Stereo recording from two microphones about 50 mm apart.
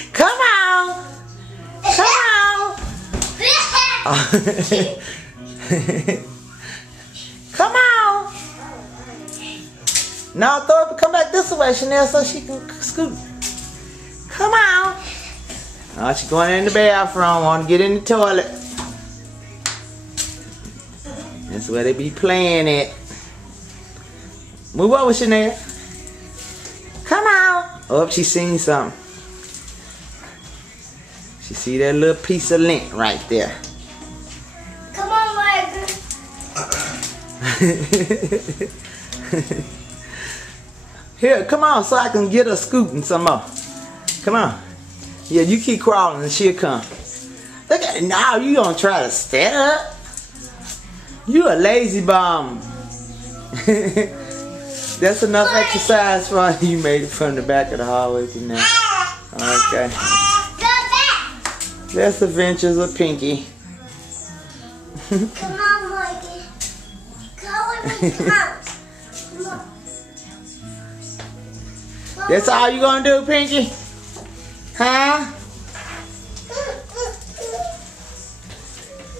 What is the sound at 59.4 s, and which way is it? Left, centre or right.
Children playing, centre.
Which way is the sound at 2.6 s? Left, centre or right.
Centre.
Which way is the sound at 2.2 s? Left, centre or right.
Centre.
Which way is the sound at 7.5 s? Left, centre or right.
Centre.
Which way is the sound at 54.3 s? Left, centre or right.
Centre.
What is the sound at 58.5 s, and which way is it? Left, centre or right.
Babbling, centre.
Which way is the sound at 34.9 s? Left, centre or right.
Centre.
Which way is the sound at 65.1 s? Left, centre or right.
Centre.